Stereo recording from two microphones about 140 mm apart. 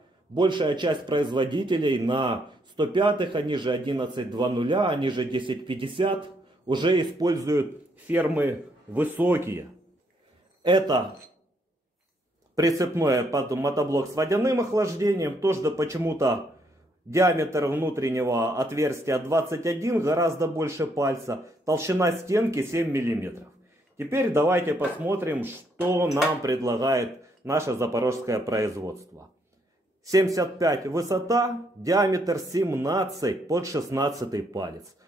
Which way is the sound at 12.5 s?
25° right (ahead or behind).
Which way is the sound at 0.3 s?
35° right (ahead or behind).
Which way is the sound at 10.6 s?
30° right (ahead or behind).